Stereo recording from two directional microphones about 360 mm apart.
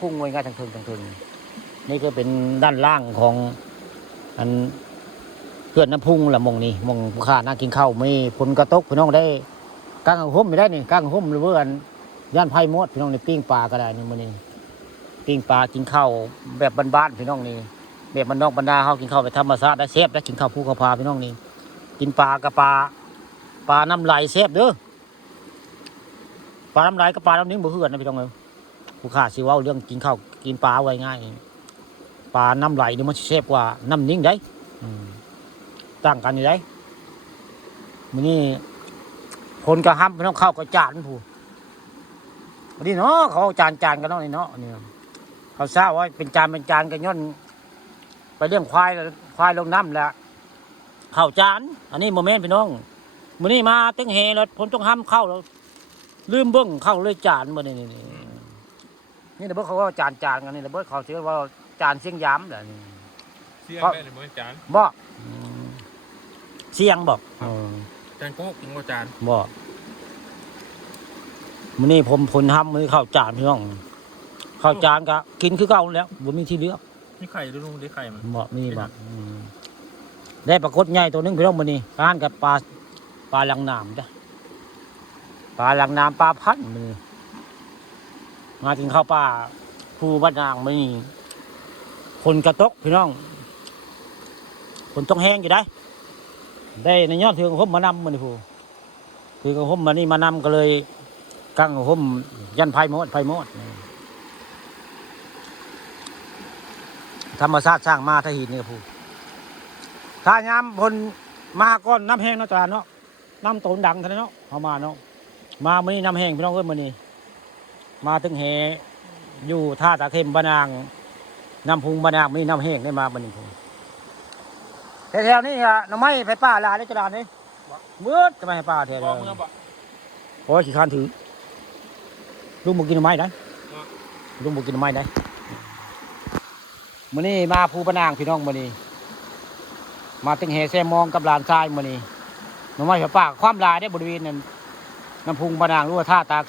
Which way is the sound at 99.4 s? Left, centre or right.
Centre.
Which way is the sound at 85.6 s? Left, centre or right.
Centre.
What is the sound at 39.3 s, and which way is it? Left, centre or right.
Speech, centre.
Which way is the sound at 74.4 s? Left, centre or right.
Centre.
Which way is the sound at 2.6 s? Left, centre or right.
Right.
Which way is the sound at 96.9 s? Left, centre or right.
Centre.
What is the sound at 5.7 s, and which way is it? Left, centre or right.
Speech, centre.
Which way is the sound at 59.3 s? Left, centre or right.
Centre.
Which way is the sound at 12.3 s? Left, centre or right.
Centre.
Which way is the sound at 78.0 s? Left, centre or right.
Centre.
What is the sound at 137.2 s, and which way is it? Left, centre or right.
Speech, centre.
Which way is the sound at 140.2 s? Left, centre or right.
Centre.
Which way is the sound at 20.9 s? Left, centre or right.
Centre.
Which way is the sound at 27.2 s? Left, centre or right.
Centre.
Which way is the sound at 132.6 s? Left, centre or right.
Centre.